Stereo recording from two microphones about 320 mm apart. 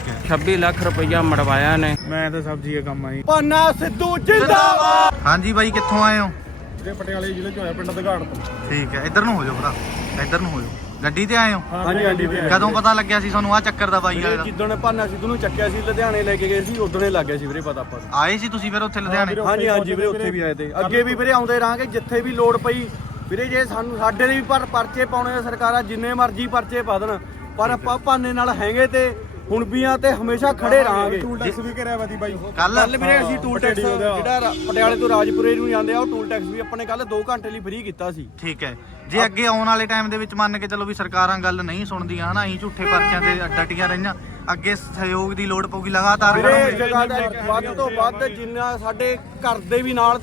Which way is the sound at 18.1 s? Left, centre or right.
Centre.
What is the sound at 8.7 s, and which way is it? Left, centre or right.
Speech, centre.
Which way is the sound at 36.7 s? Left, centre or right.
Centre.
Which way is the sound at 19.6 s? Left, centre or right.
Centre.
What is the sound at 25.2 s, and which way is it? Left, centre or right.
Speech, centre.